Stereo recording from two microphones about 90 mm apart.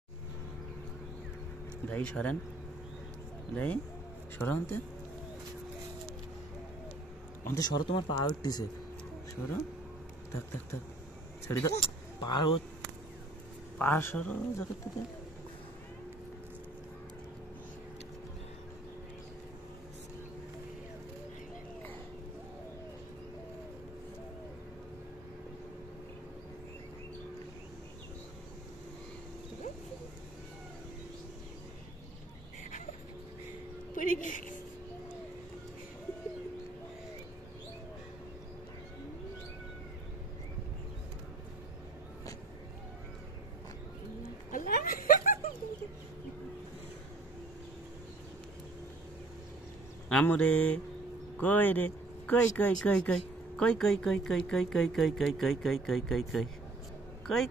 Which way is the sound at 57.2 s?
Centre (ahead or behind).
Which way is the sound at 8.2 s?
50° left (ahead or behind).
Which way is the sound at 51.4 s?
20° left (ahead or behind).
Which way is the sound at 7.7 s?
65° left (ahead or behind).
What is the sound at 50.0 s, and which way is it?
Mantra, 10° left (ahead or behind).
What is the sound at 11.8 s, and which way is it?
Speech, 55° left (ahead or behind).